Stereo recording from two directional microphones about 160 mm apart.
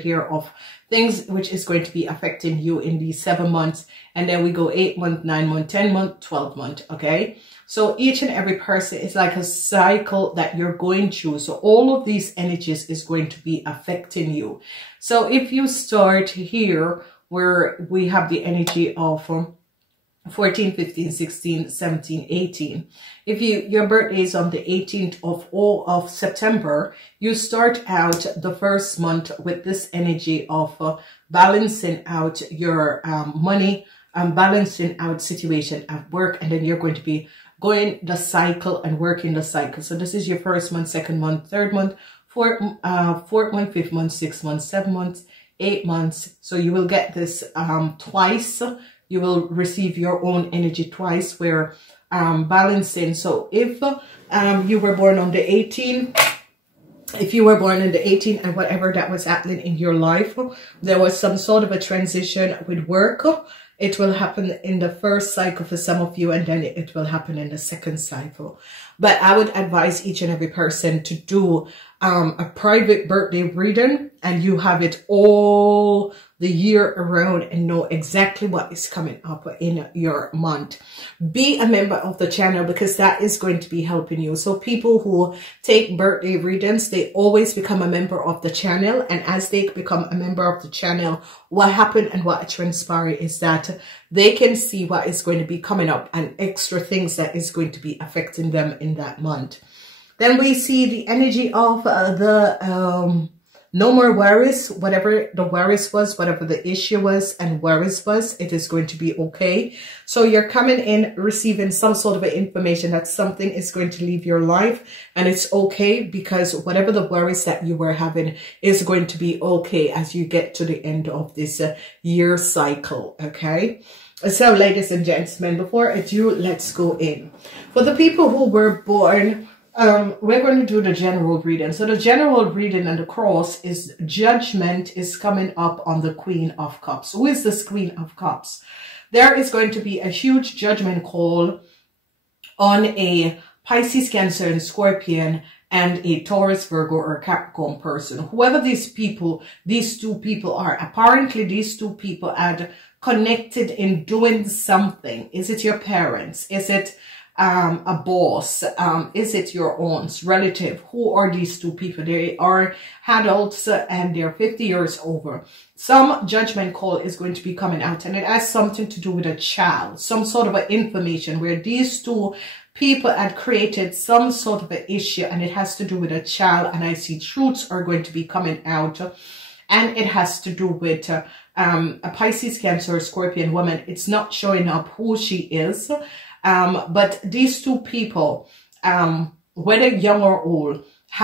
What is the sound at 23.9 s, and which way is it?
Speech, 30° right (ahead or behind).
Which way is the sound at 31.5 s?
25° right (ahead or behind).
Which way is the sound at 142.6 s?
35° right (ahead or behind).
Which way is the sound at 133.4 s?
35° right (ahead or behind).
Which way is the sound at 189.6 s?
35° right (ahead or behind).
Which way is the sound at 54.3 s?
50° right (ahead or behind).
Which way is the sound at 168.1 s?
35° right (ahead or behind).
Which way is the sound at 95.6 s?
35° right (ahead or behind).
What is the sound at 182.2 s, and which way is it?
Speech, 35° right (ahead or behind).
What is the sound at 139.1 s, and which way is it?
Speech, 35° right (ahead or behind).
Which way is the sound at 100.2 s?
20° right (ahead or behind).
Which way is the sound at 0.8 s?
30° right (ahead or behind).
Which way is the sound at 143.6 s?
35° right (ahead or behind).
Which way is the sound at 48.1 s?
30° right (ahead or behind).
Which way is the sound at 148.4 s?
35° right (ahead or behind).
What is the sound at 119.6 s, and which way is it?
Speech, 40° right (ahead or behind).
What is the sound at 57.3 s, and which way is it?
Speech, 30° right (ahead or behind).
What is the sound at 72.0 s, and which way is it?
Speech, 35° right (ahead or behind).